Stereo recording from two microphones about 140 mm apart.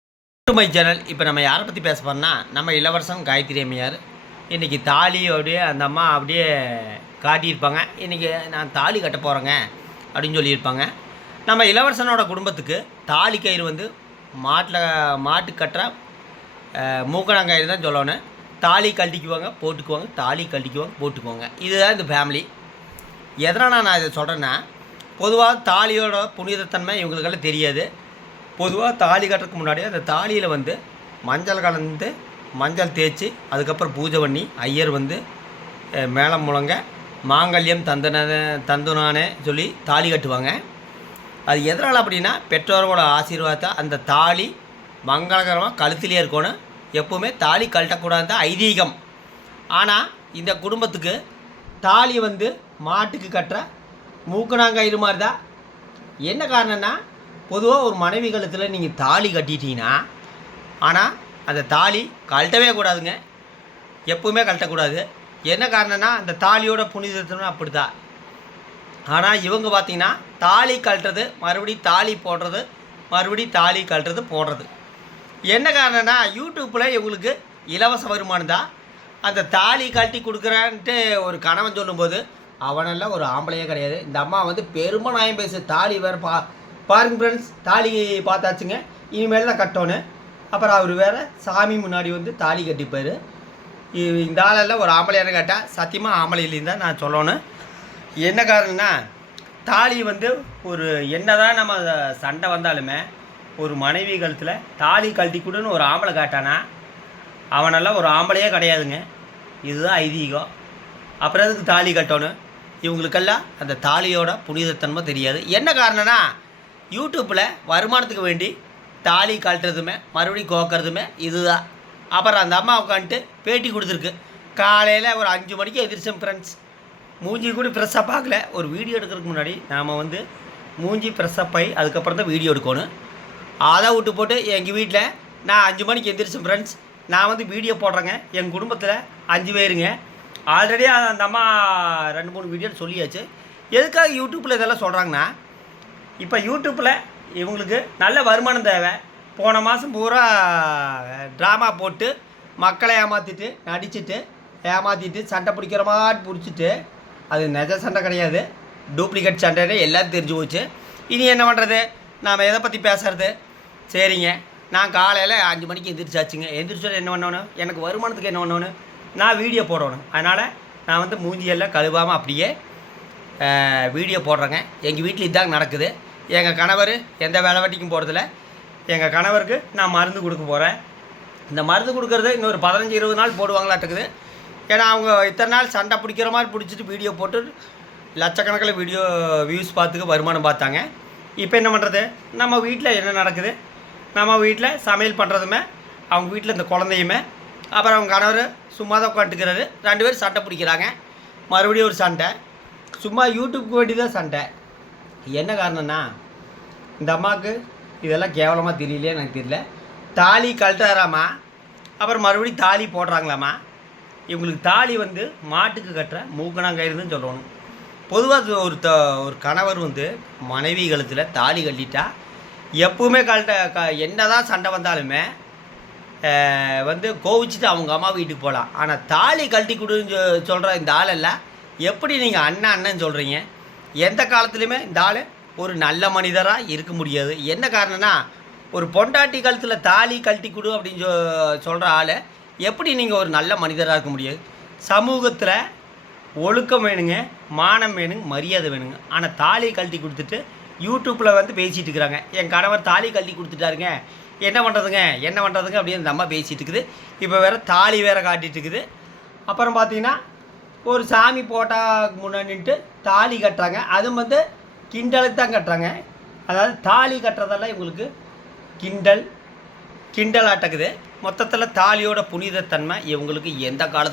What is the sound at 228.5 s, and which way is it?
Speech, centre (ahead or behind).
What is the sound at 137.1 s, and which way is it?
Speech, 5° right (ahead or behind).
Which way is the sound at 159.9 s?
Centre (ahead or behind).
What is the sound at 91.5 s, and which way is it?
Speech, 5° left (ahead or behind).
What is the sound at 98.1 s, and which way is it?
Speech, centre (ahead or behind).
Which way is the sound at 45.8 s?
Centre (ahead or behind).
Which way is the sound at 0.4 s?
5° right (ahead or behind).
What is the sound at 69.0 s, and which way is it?
Speech, 5° right (ahead or behind).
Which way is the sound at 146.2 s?
15° right (ahead or behind).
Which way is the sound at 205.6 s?
Centre (ahead or behind).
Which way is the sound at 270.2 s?
5° left (ahead or behind).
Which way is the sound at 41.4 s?
10° left (ahead or behind).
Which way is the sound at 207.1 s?
Centre (ahead or behind).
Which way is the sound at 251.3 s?
10° right (ahead or behind).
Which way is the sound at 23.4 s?
5° left (ahead or behind).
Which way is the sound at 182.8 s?
15° right (ahead or behind).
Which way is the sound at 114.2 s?
Centre (ahead or behind).